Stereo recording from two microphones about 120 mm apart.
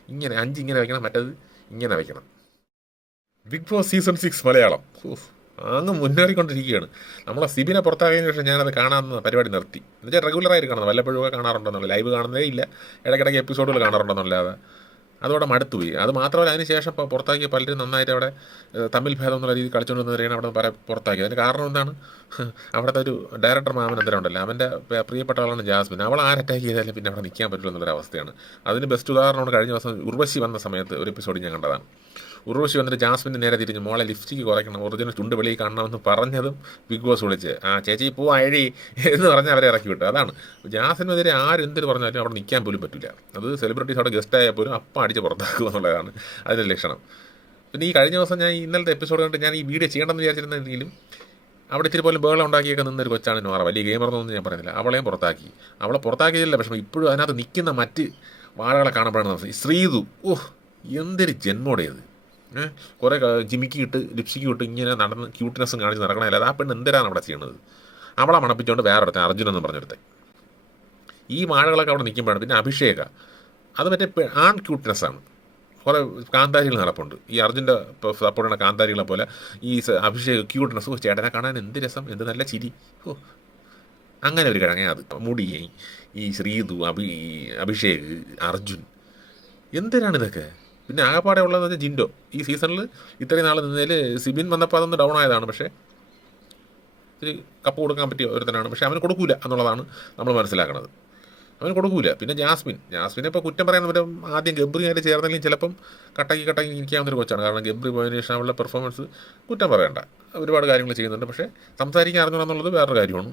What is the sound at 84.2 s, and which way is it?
A man's voice, 30° left (ahead or behind).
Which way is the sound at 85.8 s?
30° left (ahead or behind).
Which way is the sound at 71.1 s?
30° left (ahead or behind).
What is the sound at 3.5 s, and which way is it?
Speech, 35° left (ahead or behind).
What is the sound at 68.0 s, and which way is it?
Speech, 30° left (ahead or behind).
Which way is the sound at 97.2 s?
35° left (ahead or behind).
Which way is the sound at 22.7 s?
30° left (ahead or behind).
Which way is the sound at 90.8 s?
30° left (ahead or behind).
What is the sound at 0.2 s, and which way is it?
Speech, 30° left (ahead or behind).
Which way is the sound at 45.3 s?
35° left (ahead or behind).